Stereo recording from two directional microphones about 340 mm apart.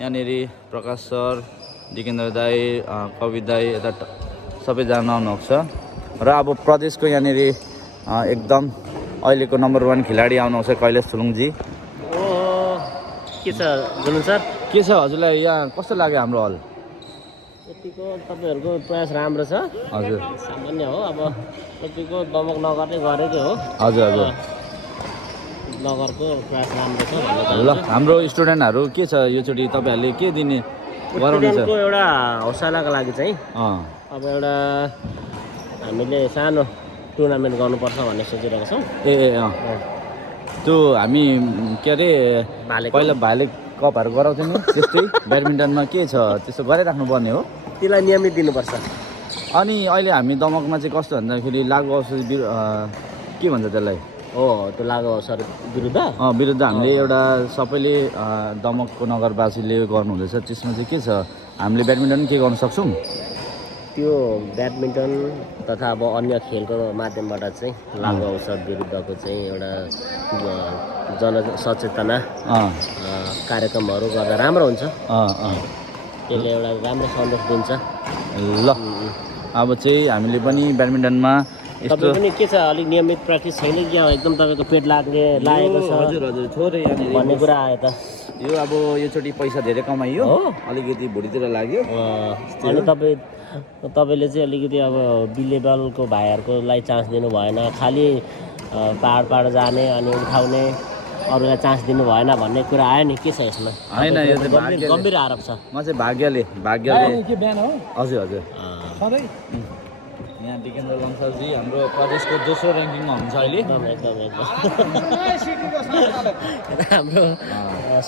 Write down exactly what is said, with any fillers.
यहाँनेरि प्रकाश सर, जितेन्द्र दाई, कवि दाई यता सबैजना आउनुहुन्छ र अब प्रदेशको यहाँनेरि एकदम अहिलेको नम्बर वान खेलाडी आउनुहुन्छ कैलाश थुलुङजी। ओ के छ जुलुङ सर, के छ हजुरलाई यहाँ कस्तो लाग्यो हाम्रो हल? यतिको तपाईँहरूको प्रयास राम्रो छ हजुर, सामान्य हो। अब यतिको दमक नगर्ने गरेकै हो हजुर हजुर, नगरको प्रयास राम्रो छ। ल हाम्रो स्टुडेन्टहरू के छ योचोटि तपाईँहरूले के दिने गराउनुहुन्छ? एउटा हौसलाको लागि चाहिँ अब एउटा हामीले सानो टुर्नामेन्ट गर्नुपर्छ भन्ने सोचिरहेको छौँ। ए अँ त्यो हामी के अरे पहिला भाले कपहरू गराउँथ्यौँ नि त्यस्तै ब्याडमिन्टनमा के छ त्यस्तो गरिराख्नु पर्ने हो, त्यसलाई नियमित दिनुपर्छ। अनि अहिले हामी दमकमा चाहिँ कस्तो भन्दाखेरि लागु औषधि के भन्छ त्यसलाई? हो त्यो लागु औषधि विरुद्ध अँ विरुद्ध हामीले एउटा सबैले दमकको नगरवासीले गर्नुहुँदैछ, त्यसमा चाहिँ के छ हामीले ब्याडमिन्टन के गर्न सक्छौँ? त्यो ब्याडमिन्टन तथा अब अन्य खेलको माध्यमबाट चाहिँ लागु औषध विरुद्धको चाहिँ एउटा जन सचेतना कार्यक्रमहरू गर्दा राम्रो हुन्छ, त्यसले एउटा राम्रो सन्देश दिन्छ। ल अब चाहिँ हामीले पनि ब्याडमिन्टनमा तपाईँ पनि के छ अलिक नियमित प्र्याक्टिस छैन कि एकदम तपाईँको पेट लाग्ने लागेको छ? हजुर हजुर छोरै भन्ने कुरा आयो त। यो अब योचोटि पैसा धेरै कमाइयो, अलिकति भुँडीतिर लाग्यो। अनि तपाईँ तपाईँले चाहिँ अलिकति अब बी लेभलको भाइहरूकोलाई चान्स दिनु भएन, खालि पाहाड पाहाड जाने अनि उठाउने अरूलाई चान्स दिनु भएन भन्ने कुरा आयो नि, के छ यसमा? होइन यो चाहिँ गम्भीर आरोप छ। म चाहिँ भाग्यले भाग्यले के बिहान हो हजुर हजुर सधैँ यहाँ जितेन्द्र लम्साजी हाम्रो प्रदेशको दोस्रो ऱ्याङ्किङमा हुन्छ अहिले। एकदम एकदम एकदम हाम्रो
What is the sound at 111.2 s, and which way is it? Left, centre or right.
Speech, centre.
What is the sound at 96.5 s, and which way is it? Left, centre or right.
Speech, centre.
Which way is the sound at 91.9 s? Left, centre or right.
Centre.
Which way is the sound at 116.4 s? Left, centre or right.
Left.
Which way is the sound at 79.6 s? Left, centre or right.
Centre.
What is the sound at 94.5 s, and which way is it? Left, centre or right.
Speech, centre.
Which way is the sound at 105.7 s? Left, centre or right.
Centre.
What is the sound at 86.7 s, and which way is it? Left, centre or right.
Speech, centre.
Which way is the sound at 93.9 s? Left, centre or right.
Centre.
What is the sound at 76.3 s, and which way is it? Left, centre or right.
Speech, centre.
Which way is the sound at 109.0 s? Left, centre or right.
Right.